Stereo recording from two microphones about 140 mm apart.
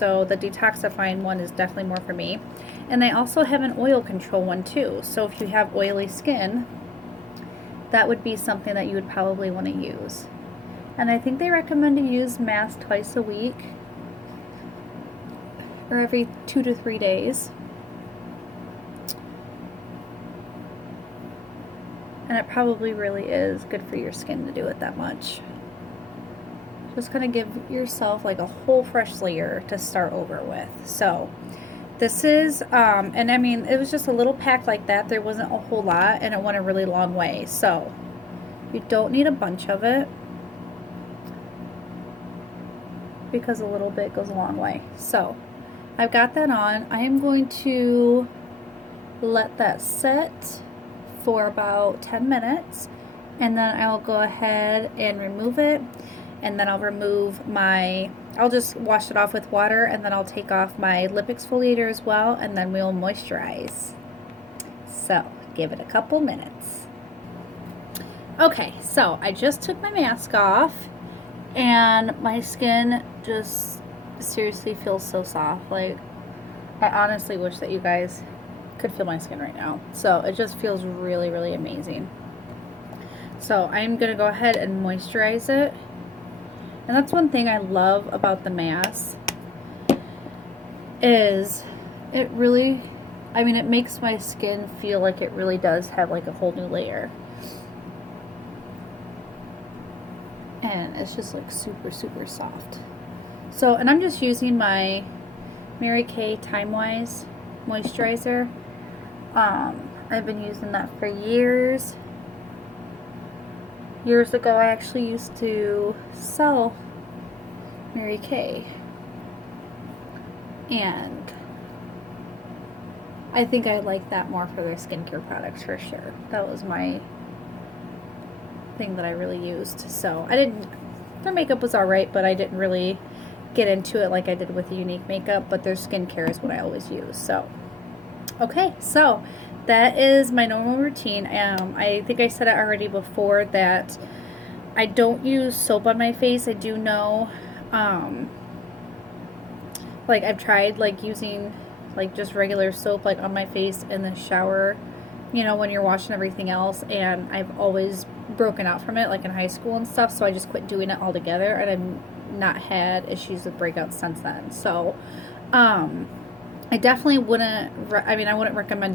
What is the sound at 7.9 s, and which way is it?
A woman's voice, 15° right (ahead or behind).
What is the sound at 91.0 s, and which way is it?
A woman's voice, 20° right (ahead or behind).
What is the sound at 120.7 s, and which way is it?
A woman's voice, 20° right (ahead or behind).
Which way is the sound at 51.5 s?
25° right (ahead or behind).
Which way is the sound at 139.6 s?
20° right (ahead or behind).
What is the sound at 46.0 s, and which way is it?
A woman's voice, 15° right (ahead or behind).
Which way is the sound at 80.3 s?
15° right (ahead or behind).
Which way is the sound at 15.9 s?
25° right (ahead or behind).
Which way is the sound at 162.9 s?
15° right (ahead or behind).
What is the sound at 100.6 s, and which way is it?
A woman's voice, 20° right (ahead or behind).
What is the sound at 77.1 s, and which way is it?
A woman's voice, 10° right (ahead or behind).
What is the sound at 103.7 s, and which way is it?
A woman's voice, 20° right (ahead or behind).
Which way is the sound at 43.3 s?
20° right (ahead or behind).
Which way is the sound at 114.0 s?
15° right (ahead or behind).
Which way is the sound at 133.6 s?
15° right (ahead or behind).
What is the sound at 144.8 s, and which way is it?
A woman's voice, 50° left (ahead or behind).